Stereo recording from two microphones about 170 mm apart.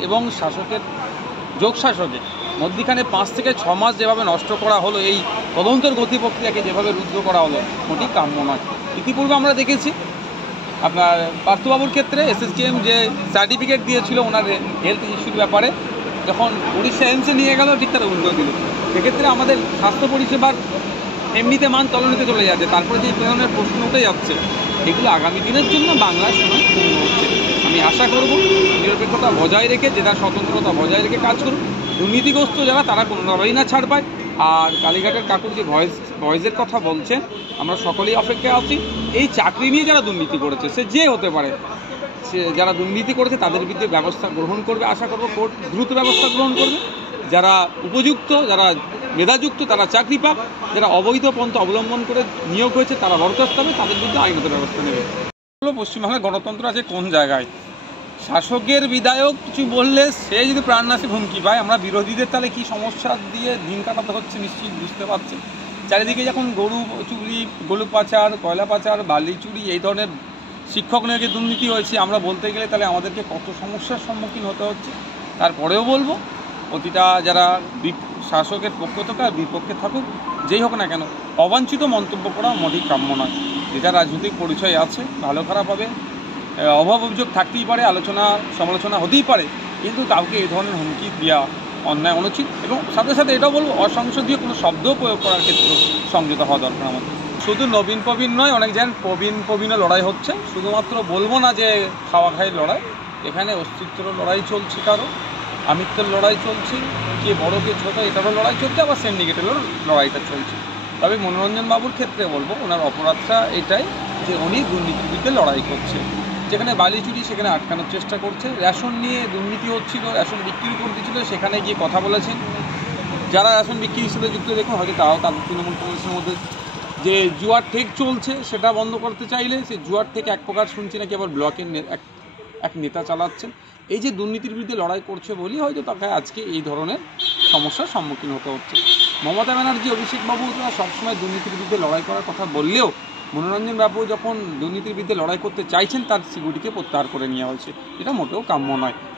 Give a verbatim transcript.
এবং শাসকের যোগ শাসকের মধ্যিখানে পাঁচ থেকে ছ মাস যেভাবে নষ্ট করা হলো, এই তদন্তের গতি প্রক্রিয়াকে যেভাবে রুদ্ধ করা হলো, মোটেই কাম্য নয়। ইতিপূর্বে আমরা দেখেছি আপনার পার্থবাবুর ক্ষেত্রে এসএসকেএম যে সার্টিফিকেট দিয়েছিল ওনার হেলথ ইস্যুর ব্যাপারে, যখন উড়িষ্যা এমসে নিয়ে গেল ঠিক তারা উল্টো দিল। সেক্ষেত্রে আমাদের স্বাস্থ্য পরিষেবার এমনিতে মান তলানিতে চলে যাচ্ছে। তারপরে যে ধরনের প্রশ্ন উঠে যাচ্ছে, এগুলো আগামী দিনের জন্য বাংলার সময় পূর্ণ হচ্ছে। আমি আশা করব নিরপেক্ষতা বজায় রেখে, যেটা স্বতন্ত্রতা বজায় রেখে কাজ করুন। দুর্নীতিগ্রস্ত যারা তারা কোনোভাবেই না ছাড় পায়। আর কালীঘাটের কাকুর যে ভয়েস ভয়েসের কথা বলছেন, আমরা সকলেই অপেক্ষায় আছি। এই চাকরি নিয়ে যারা দুর্নীতি করেছে, সে যে হতে পারে, সে যারা দুর্নীতি করেছে তাদের বিরুদ্ধে ব্যবস্থা গ্রহণ করবে। আশা করব কোর্ট দ্রুত ব্যবস্থা গ্রহণ করবে। যারা উপযুক্ত, যারা মেধাযুক্ত তারা চাকরি পাক, যারা অবৈধ পন্থা অবলম্বন করে নিয়োগ হয়েছে তারা বরখাস্ত হবে, তাদের বিরুদ্ধে আইনগত ব্যবস্থা নেবে। পশ্চিমবাংলায় গণতন্ত্র আছে কোন জায়গায়? শাসকের বিধায়ক কিছু বললে সে যদি প্রাণনাশে হুমকি পায়, আমরা বিরোধীদের তাহলে কী সমস্যা দিয়ে দিন কাটাতে হচ্ছে নিশ্চিত বুঝতে পারছে। চারিদিকে যখন গরু চুরি, গরু পাচার, কয়লা পাচার, বালি চুরি, এই ধরনের শিক্ষক নিয়োগে দুর্নীতি হয়েছে, আমরা বলতে গেলে তাহলে আমাদেরকে কত সমস্যার সম্মুখীন হতে হচ্ছে। তারপরেও বলবো, প্রতিটা যারা শাসকের পক্ষ থেকে আর বিপক্ষে থাকুক, যেই হোক না কেন, অবাঞ্ছিত মন্তব্য করা মোটেই কাম্য নয়। যেটা রাজনৈতিক পরিচয় আছে, ভালো খারাপ হবে, অভাব অভিযোগ থাকতেই পারে, আলোচনা সমালোচনা হতেই পারে, কিন্তু কাউকে এই ধরনের হুমকি দেওয়া অন্যায়, অনুচিত। এবং সাথে সাথে এটাও বলবো, অসংসদীয় কোনো শব্দ প্রয়োগ করার ক্ষেত্রে সংযত হওয়া দরকার আমাদের। শুধু নবীন প্রবীণ নয়, অনেক জায়গায় প্রবীণ প্রবীণও লড়াই হচ্ছে। শুধুমাত্র বলবো না যে খাওয়া খাই লড়াই, এখানে অস্তিত্বের লড়াই চলছে, কারো আমিত্বের লড়াই চলছে, কে বড় কে ছোটো এটারও লড়াই চলছে, আবার সিন্ডিকেটেরও লড়াইটা চলছে। তবে মনোরঞ্জন বাবুর ক্ষেত্রে বলবো, ওনার অপরাধটা এটাই যে উনি দুর্নীতির বিরুদ্ধে লড়াই করছে। যেখানে বালি চুরি সেখানে আটকানোর চেষ্টা করছে, রেশন নিয়ে দুর্নীতি হচ্ছিল, রেশন বিক্রি করে দিচ্ছিল, সেখানে গিয়ে কথা বলেছেন। যারা রেশন বিক্রির সাথে যুক্ত দেখুন, হয়তো তারাও তাদের তৃণমূল কংগ্রেসের মধ্যে যে জুয়ার ঠেক চলছে সেটা বন্ধ করতে চাইলে সেই জুয়ার ঠেক এক প্রকার শুনছি নাকি আবার ব্লকের এক এক নেতা চালাচ্ছেন। এই যে দুর্নীতির বিরুদ্ধে লড়াই করছে বলি হয়তো তাকে আজকে এই ধরনের সমস্যার সম্মুখীন হতে হচ্ছে। মমতা ব্যানার্জি, অভিষেক বাবু তারা সবসময় দুর্নীতির বিরুদ্ধে লড়াই করার কথা বললেও মনোরঞ্জন বাবু যখন দুর্নীতির বিরুদ্ধে লড়াই করতে চাইছেন, তার সিকিউরিটিকে প্রত্যাহার করে নেওয়া হয়েছে, এটা মোটেও কাম্য নয়।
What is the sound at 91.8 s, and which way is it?
Speech, 10° right (ahead or behind).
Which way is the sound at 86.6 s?
10° right (ahead or behind).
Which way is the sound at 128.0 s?
30° right (ahead or behind).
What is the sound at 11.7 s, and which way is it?
Speech, 30° right (ahead or behind).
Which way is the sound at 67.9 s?
10° right (ahead or behind).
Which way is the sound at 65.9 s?
10° right (ahead or behind).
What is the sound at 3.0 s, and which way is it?
Speech, 30° right (ahead or behind).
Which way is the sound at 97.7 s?
30° right (ahead or behind).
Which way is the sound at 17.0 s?
40° right (ahead or behind).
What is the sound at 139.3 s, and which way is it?
Speech, 30° right (ahead or behind).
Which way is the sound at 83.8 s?
10° right (ahead or behind).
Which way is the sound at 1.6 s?
30° right (ahead or behind).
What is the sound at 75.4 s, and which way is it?
Speech, 5° right (ahead or behind).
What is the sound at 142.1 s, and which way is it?
Speech, 30° right (ahead or behind).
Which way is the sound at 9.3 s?
30° right (ahead or behind).